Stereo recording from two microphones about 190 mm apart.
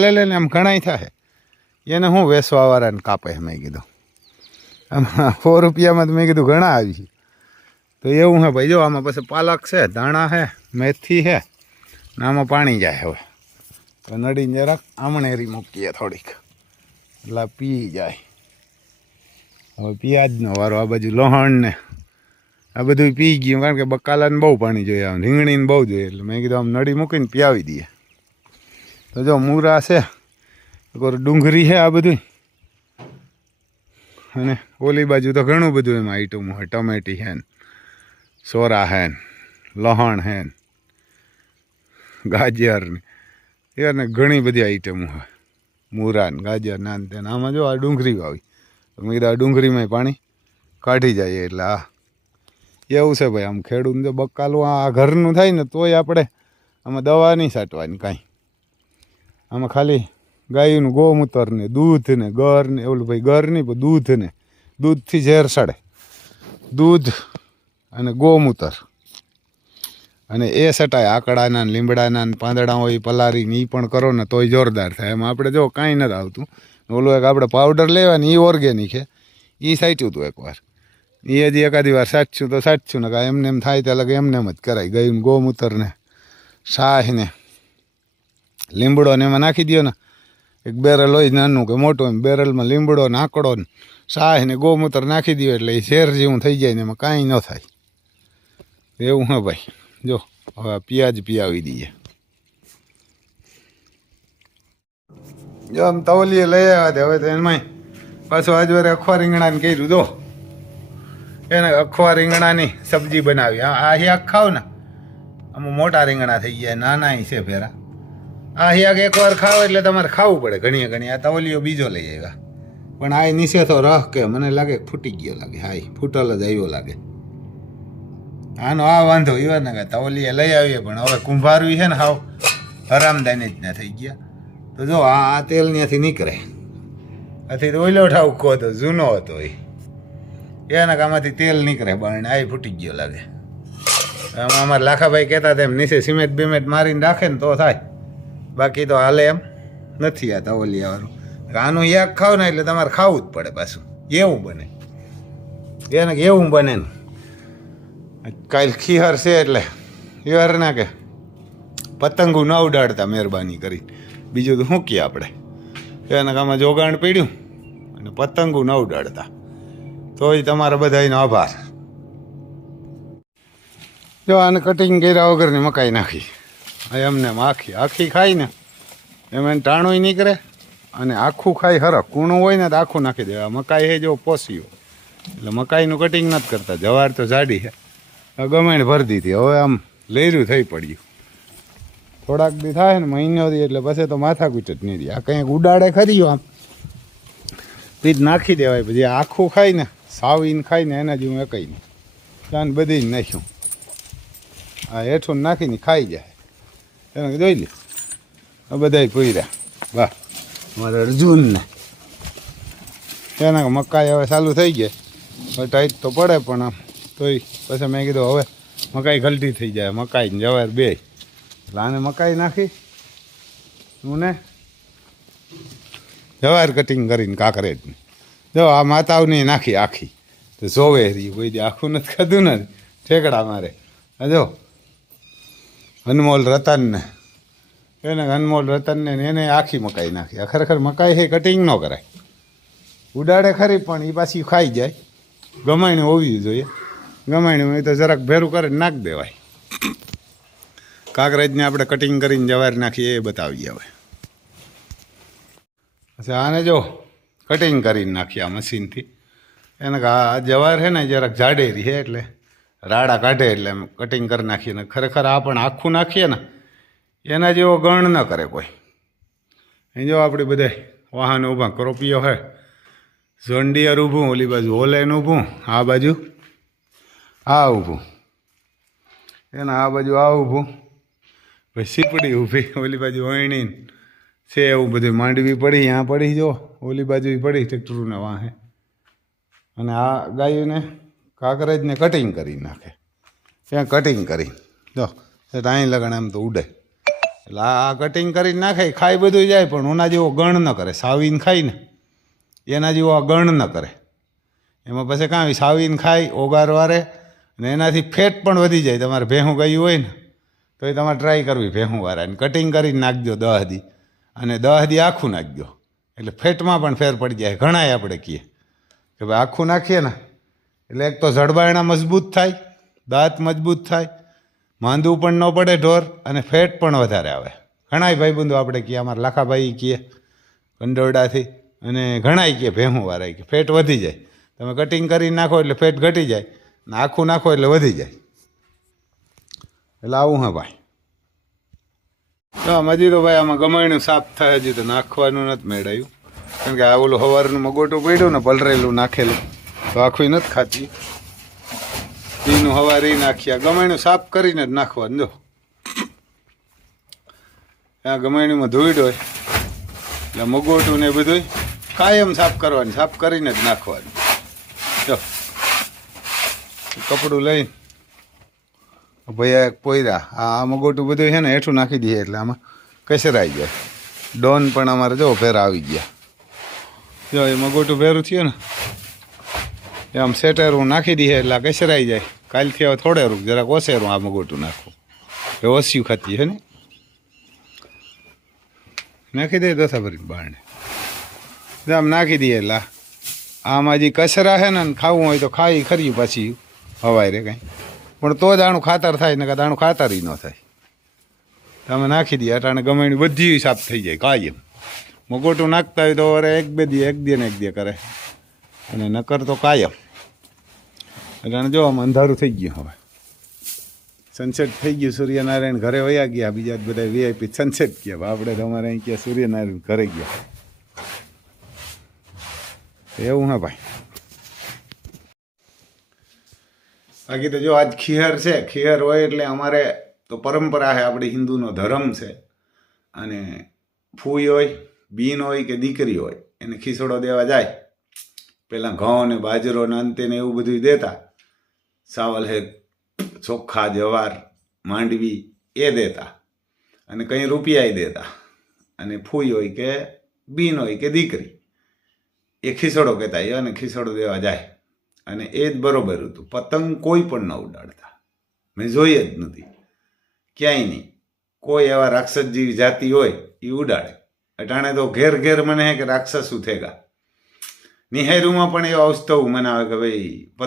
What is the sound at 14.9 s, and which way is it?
Speech, 30° left (ahead or behind).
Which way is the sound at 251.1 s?
Centre (ahead or behind).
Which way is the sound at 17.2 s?
30° left (ahead or behind).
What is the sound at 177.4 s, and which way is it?
Speech, 5° left (ahead or behind).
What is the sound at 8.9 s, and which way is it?
Speech, 15° left (ahead or behind).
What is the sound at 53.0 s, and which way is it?
Speech, centre (ahead or behind).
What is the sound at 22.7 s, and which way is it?
Speech, 20° left (ahead or behind).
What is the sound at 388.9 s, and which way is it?
Speech, 10° left (ahead or behind).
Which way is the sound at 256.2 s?
5° left (ahead or behind).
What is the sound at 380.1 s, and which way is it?
A man's voice, 10° left (ahead or behind).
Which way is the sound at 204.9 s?
Centre (ahead or behind).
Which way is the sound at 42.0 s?
10° left (ahead or behind).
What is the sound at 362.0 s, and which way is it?
A man's voice, 30° right (ahead or behind).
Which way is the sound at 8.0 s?
10° left (ahead or behind).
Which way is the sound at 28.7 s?
15° left (ahead or behind).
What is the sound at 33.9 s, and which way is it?
Speech, 5° left (ahead or behind).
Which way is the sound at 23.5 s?
10° left (ahead or behind).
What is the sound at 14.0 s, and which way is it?
Speech, 30° left (ahead or behind).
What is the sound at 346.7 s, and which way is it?
A man's voice, 5° left (ahead or behind).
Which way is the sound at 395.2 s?
30° right (ahead or behind).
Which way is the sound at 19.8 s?
45° left (ahead or behind).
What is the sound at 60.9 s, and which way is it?
Speech, 20° left (ahead or behind).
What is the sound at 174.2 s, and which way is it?
Speech, 20° left (ahead or behind).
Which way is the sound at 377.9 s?
5° left (ahead or behind).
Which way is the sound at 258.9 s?
5° left (ahead or behind).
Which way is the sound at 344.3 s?
30° right (ahead or behind).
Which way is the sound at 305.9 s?
Centre (ahead or behind).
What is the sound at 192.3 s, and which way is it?
Speech, 10° right (ahead or behind).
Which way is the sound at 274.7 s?
35° right (ahead or behind).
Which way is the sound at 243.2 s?
15° left (ahead or behind).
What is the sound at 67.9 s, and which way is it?
Speech, 20° left (ahead or behind).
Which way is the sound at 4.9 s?
10° left (ahead or behind).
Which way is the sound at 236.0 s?
5° left (ahead or behind).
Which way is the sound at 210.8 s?
15° right (ahead or behind).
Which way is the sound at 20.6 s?
15° left (ahead or behind).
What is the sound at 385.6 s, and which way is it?
Speech, 5° left (ahead or behind).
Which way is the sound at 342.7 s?
5° left (ahead or behind).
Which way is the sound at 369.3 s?
15° left (ahead or behind).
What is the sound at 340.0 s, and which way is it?
Speech, 20° left (ahead or behind).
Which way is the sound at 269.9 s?
25° left (ahead or behind).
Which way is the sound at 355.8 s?
5° left (ahead or behind).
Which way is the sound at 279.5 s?
10° left (ahead or behind).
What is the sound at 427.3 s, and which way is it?
Speech, 5° left (ahead or behind).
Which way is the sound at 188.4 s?
10° left (ahead or behind).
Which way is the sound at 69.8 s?
5° left (ahead or behind).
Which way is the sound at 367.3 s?
30° right (ahead or behind).